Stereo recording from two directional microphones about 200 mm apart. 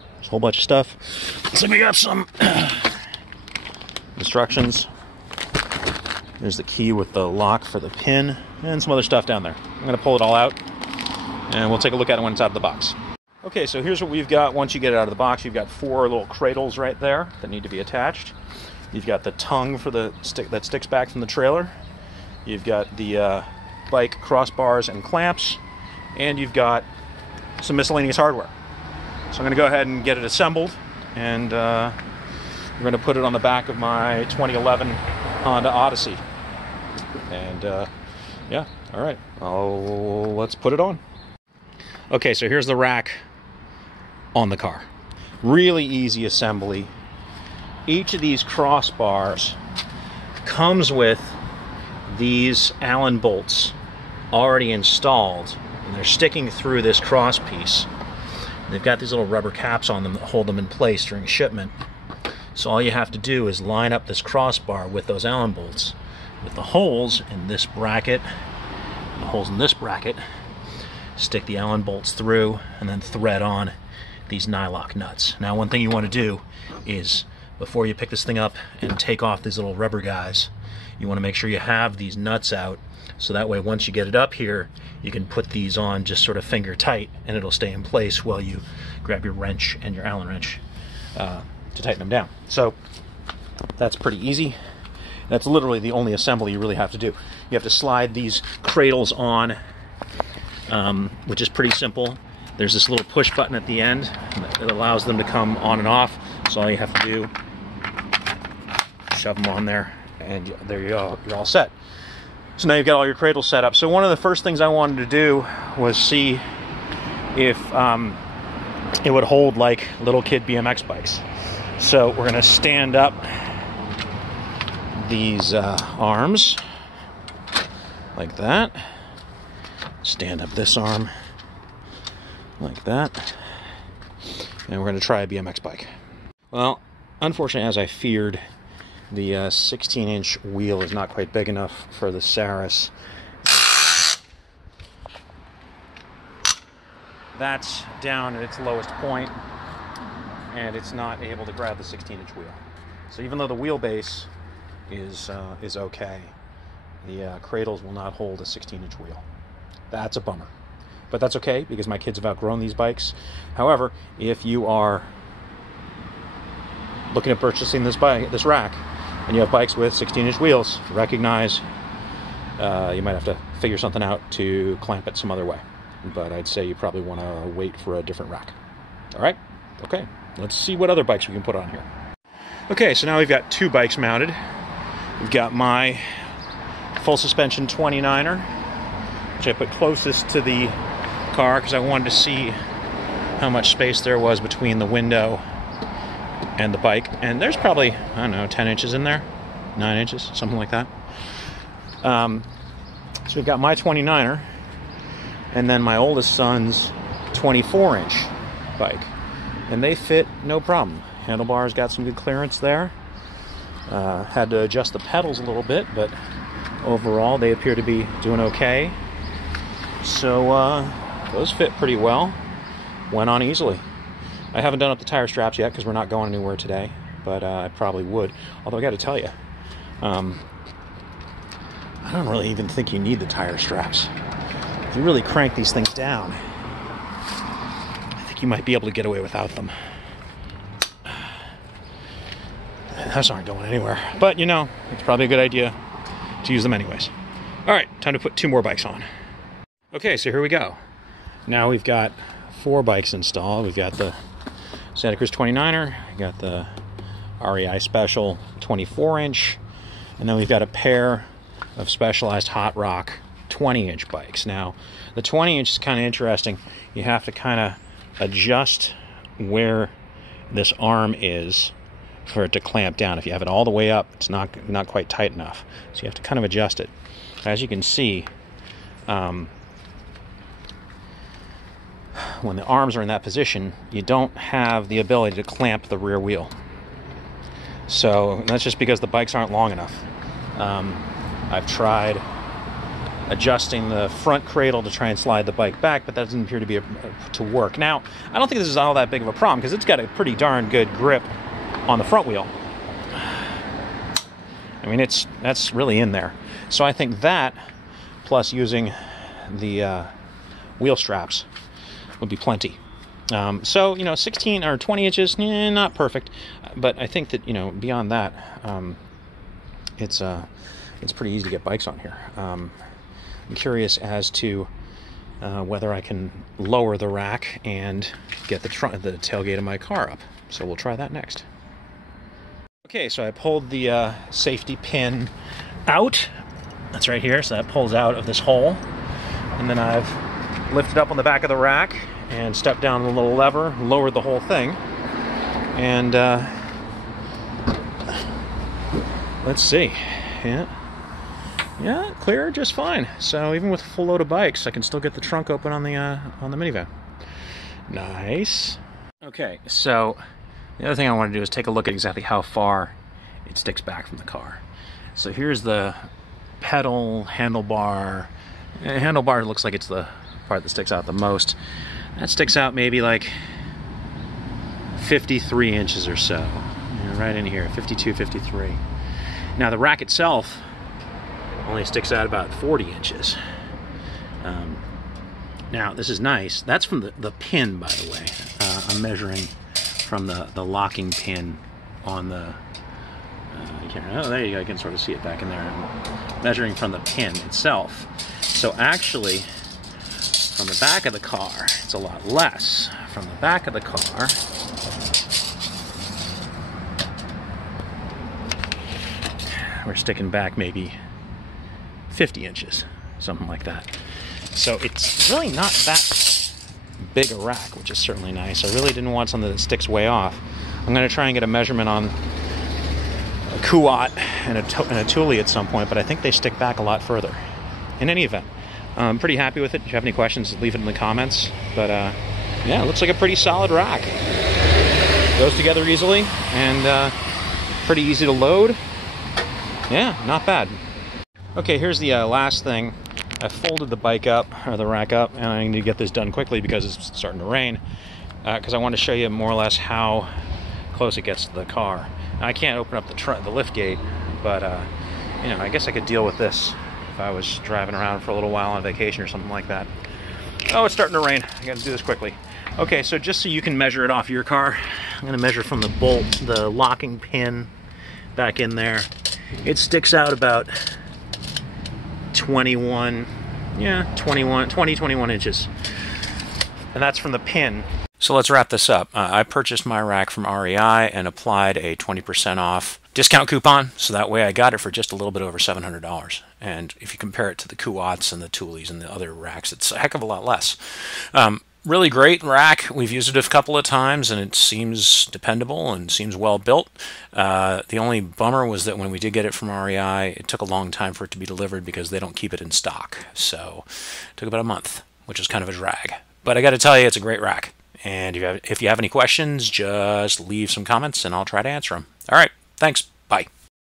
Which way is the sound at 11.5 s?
5° right (ahead or behind).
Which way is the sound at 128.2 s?
Centre (ahead or behind).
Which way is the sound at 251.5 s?
25° right (ahead or behind).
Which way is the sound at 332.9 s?
Centre (ahead or behind).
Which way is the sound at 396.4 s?
Centre (ahead or behind).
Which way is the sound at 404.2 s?
10° right (ahead or behind).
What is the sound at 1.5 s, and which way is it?
Speech, 40° right (ahead or behind).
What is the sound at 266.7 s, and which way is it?
Speech, 15° left (ahead or behind).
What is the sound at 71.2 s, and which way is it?
A man's voice, 5° left (ahead or behind).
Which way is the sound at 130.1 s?
10° right (ahead or behind).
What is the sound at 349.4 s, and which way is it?
Speech, 10° right (ahead or behind).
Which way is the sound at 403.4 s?
10° right (ahead or behind).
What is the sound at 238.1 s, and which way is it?
Speech, 10° right (ahead or behind).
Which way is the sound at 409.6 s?
10° right (ahead or behind).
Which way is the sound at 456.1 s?
10° left (ahead or behind).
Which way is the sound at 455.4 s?
Centre (ahead or behind).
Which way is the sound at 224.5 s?
Centre (ahead or behind).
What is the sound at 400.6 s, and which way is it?
Speech, centre (ahead or behind).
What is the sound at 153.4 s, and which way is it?
Speech, centre (ahead or behind).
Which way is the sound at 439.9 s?
Centre (ahead or behind).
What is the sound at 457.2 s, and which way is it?
Speech, centre (ahead or behind).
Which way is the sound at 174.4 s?
10° right (ahead or behind).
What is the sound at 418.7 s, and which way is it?
Speech, 15° right (ahead or behind).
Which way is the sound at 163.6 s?
10° right (ahead or behind).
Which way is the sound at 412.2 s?
5° right (ahead or behind).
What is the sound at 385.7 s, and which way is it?
Speech, 5° right (ahead or behind).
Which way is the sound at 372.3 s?
5° right (ahead or behind).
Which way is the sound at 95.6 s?
25° right (ahead or behind).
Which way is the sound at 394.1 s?
5° left (ahead or behind).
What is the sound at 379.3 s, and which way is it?
Speech, 5° right (ahead or behind).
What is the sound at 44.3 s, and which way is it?
Speech, centre (ahead or behind).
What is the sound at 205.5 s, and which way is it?
Speech, 15° right (ahead or behind).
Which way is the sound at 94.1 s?
25° right (ahead or behind).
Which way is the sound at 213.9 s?
20° right (ahead or behind).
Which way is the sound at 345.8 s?
5° right (ahead or behind).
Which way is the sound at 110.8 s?
5° right (ahead or behind).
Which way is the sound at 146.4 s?
Centre (ahead or behind).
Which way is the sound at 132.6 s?
15° right (ahead or behind).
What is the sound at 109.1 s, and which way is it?
Speech, 15° left (ahead or behind).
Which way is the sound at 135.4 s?
Centre (ahead or behind).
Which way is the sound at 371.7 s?
10° right (ahead or behind).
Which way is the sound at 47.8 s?
5° left (ahead or behind).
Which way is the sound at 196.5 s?
Centre (ahead or behind).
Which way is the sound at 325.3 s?
10° left (ahead or behind).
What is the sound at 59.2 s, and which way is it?
Speech, centre (ahead or behind).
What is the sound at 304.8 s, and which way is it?
Speech, centre (ahead or behind).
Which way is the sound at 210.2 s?
20° right (ahead or behind).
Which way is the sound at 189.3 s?
5° left (ahead or behind).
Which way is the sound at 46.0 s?
5° left (ahead or behind).